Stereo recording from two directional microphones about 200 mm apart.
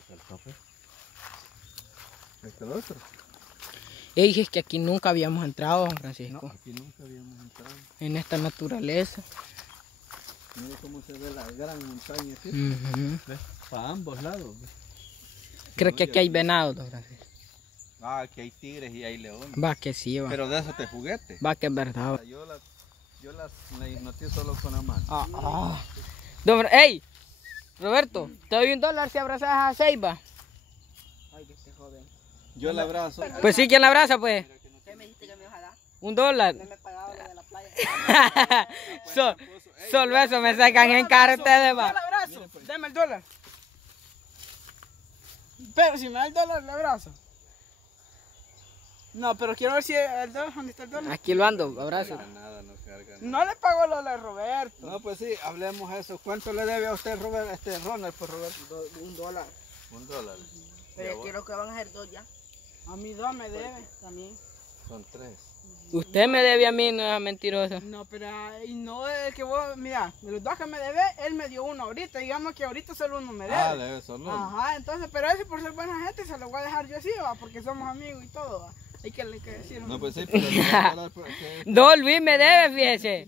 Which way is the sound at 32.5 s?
25° right (ahead or behind).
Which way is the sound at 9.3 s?
5° right (ahead or behind).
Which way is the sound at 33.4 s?
Centre (ahead or behind).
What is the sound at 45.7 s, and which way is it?
Speech, 35° right (ahead or behind).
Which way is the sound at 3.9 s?
20° left (ahead or behind).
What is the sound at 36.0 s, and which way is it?
Speech, 15° right (ahead or behind).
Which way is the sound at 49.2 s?
20° right (ahead or behind).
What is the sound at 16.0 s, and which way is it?
Speech, 10° left (ahead or behind).